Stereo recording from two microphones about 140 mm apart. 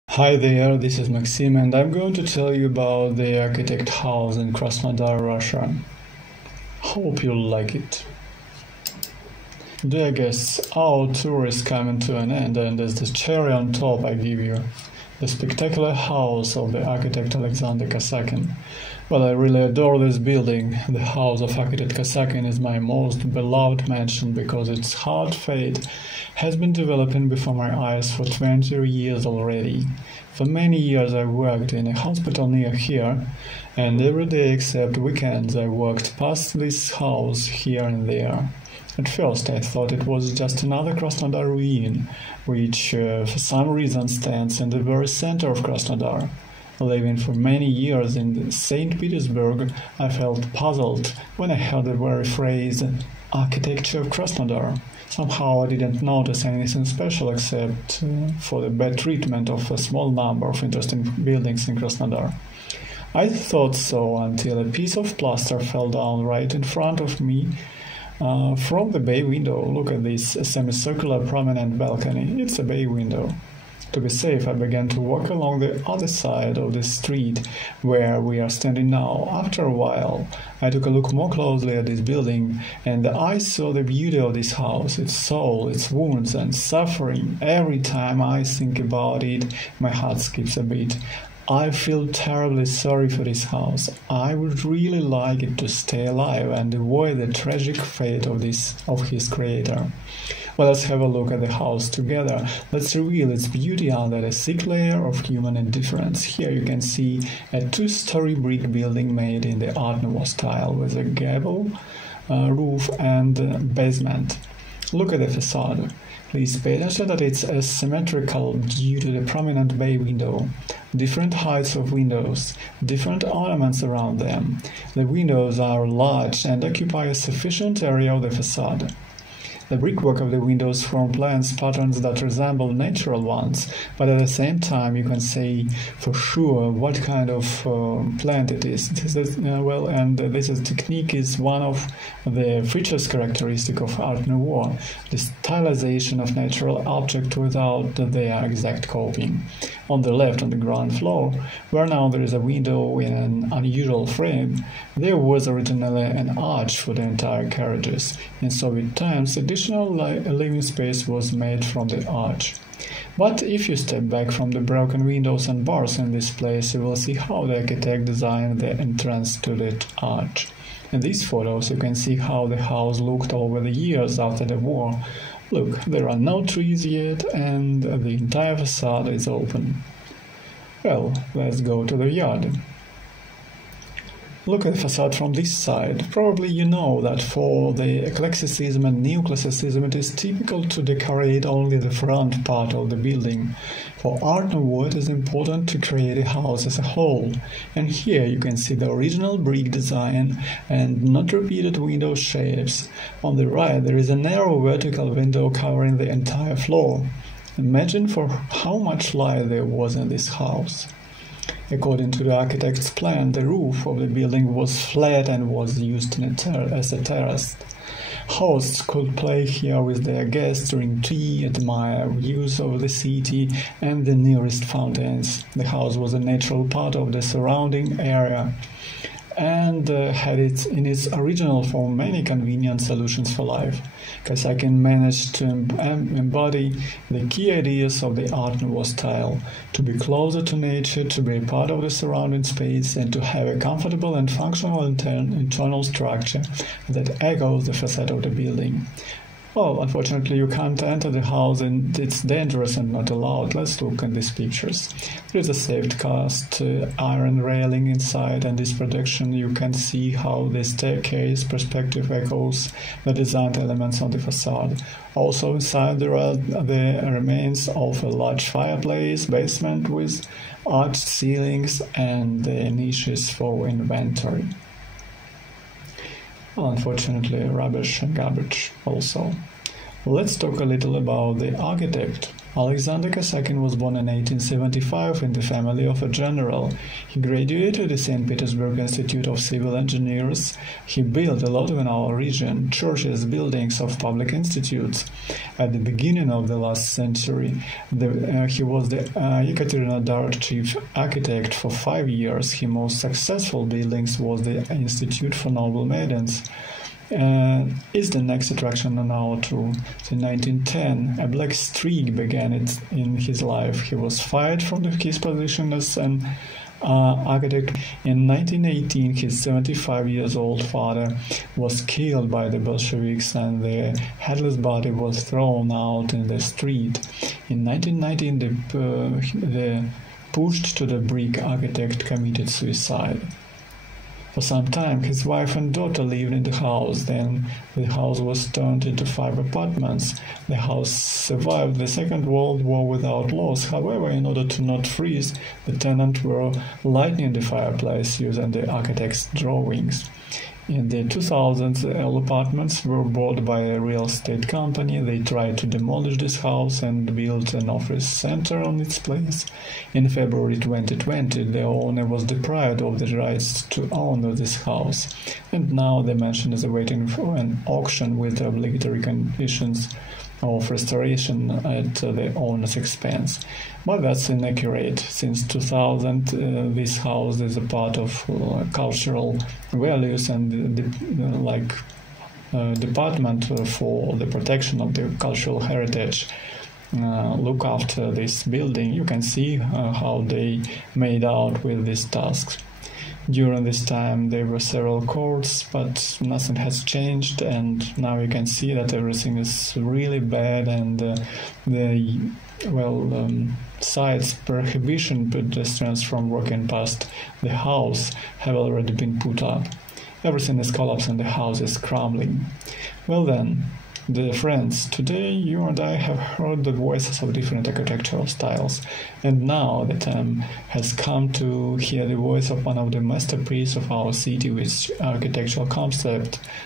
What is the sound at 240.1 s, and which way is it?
A man's voice, 60° right (ahead or behind).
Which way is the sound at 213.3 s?
50° right (ahead or behind).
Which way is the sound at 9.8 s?
60° right (ahead or behind).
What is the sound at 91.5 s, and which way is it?
Speech, 55° right (ahead or behind).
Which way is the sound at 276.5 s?
60° right (ahead or behind).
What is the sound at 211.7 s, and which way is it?
Speech, 55° right (ahead or behind).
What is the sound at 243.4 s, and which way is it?
A man's voice, 55° right (ahead or behind).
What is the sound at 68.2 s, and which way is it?
Speech, 55° right (ahead or behind).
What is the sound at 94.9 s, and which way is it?
Speech, 60° right (ahead or behind).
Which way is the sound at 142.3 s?
55° right (ahead or behind).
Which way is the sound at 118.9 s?
50° right (ahead or behind).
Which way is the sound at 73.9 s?
60° right (ahead or behind).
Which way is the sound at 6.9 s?
55° right (ahead or behind).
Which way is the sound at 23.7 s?
60° right (ahead or behind).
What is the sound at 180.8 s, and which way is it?
Speech, 55° right (ahead or behind).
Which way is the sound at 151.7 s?
50° right (ahead or behind).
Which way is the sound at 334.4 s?
60° right (ahead or behind).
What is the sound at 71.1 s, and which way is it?
Speech, 55° right (ahead or behind).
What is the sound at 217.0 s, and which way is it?
Speech, 55° right (ahead or behind).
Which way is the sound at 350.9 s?
60° right (ahead or behind).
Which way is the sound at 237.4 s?
55° right (ahead or behind).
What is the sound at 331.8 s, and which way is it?
Speech, 60° right (ahead or behind).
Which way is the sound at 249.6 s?
60° right (ahead or behind).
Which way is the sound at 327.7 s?
60° right (ahead or behind).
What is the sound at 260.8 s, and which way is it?
Speech, 60° right (ahead or behind).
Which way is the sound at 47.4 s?
55° right (ahead or behind).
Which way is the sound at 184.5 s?
65° right (ahead or behind).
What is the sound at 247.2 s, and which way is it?
A man's voice, 55° right (ahead or behind).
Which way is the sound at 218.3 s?
50° right (ahead or behind).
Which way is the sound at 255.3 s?
60° right (ahead or behind).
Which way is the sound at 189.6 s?
55° right (ahead or behind).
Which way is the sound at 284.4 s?
60° right (ahead or behind).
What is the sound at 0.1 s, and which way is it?
Speech, 55° right (ahead or behind).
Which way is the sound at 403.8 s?
60° right (ahead or behind).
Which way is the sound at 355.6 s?
60° right (ahead or behind).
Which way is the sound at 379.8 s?
55° right (ahead or behind).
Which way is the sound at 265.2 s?
60° right (ahead or behind).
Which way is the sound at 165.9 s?
55° right (ahead or behind).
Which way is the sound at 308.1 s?
60° right (ahead or behind).